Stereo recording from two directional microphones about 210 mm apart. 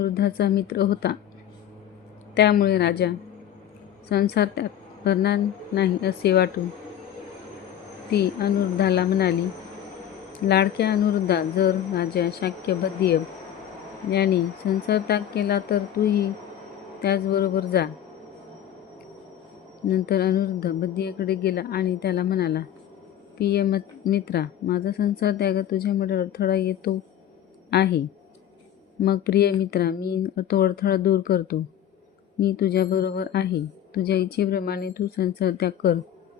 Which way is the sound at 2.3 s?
50° left (ahead or behind).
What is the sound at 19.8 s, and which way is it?
Speech, 45° left (ahead or behind).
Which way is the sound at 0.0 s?
50° left (ahead or behind).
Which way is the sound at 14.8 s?
50° left (ahead or behind).